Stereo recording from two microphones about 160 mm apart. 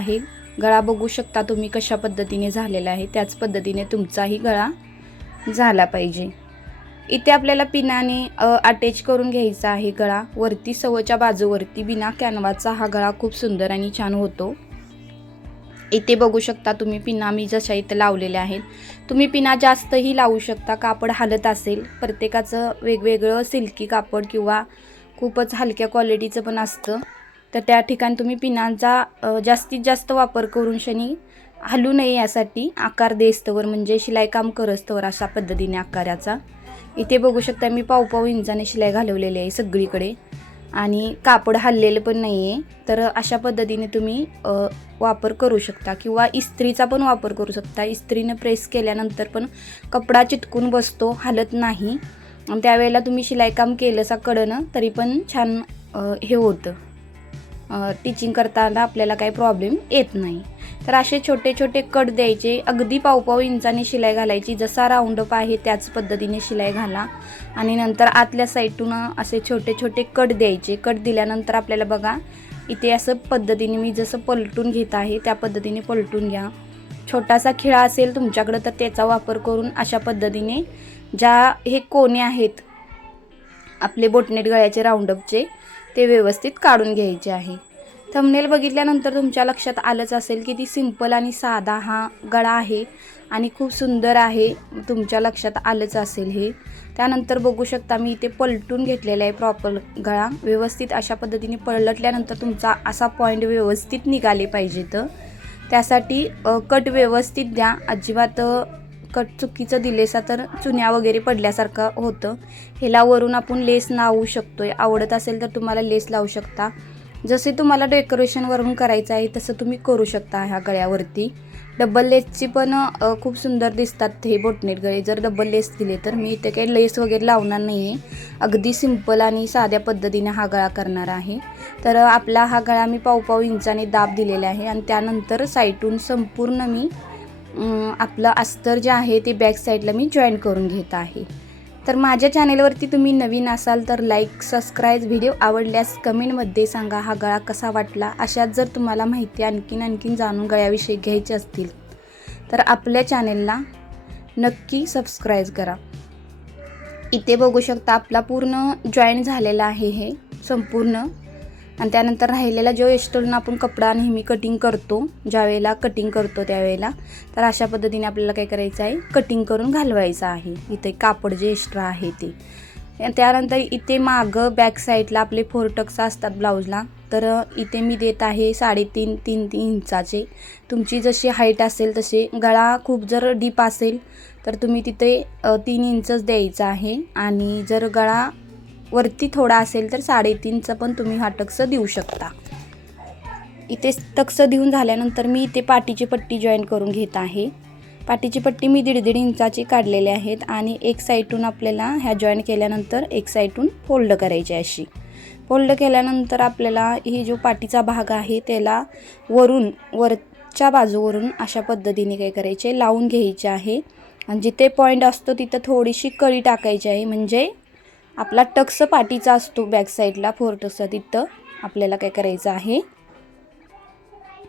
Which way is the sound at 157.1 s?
15° left (ahead or behind).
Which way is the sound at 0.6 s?
10° left (ahead or behind).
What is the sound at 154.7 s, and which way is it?
A woman's voice, 20° left (ahead or behind).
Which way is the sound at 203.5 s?
Centre (ahead or behind).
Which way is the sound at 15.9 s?
5° left (ahead or behind).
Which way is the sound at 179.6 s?
15° left (ahead or behind).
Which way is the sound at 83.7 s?
15° left (ahead or behind).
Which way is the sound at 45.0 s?
15° left (ahead or behind).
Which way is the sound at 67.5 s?
10° left (ahead or behind).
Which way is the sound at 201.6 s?
15° left (ahead or behind).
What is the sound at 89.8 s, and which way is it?
A woman's voice, 15° left (ahead or behind).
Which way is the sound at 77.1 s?
10° left (ahead or behind).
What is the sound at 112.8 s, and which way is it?
A woman's voice, 15° left (ahead or behind).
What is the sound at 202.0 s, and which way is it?
A woman's voice, 15° left (ahead or behind).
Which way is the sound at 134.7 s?
15° left (ahead or behind).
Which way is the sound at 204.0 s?
15° left (ahead or behind).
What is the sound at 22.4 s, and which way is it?
A woman's voice, 15° left (ahead or behind).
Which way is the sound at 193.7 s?
20° left (ahead or behind).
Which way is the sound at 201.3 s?
Centre (ahead or behind).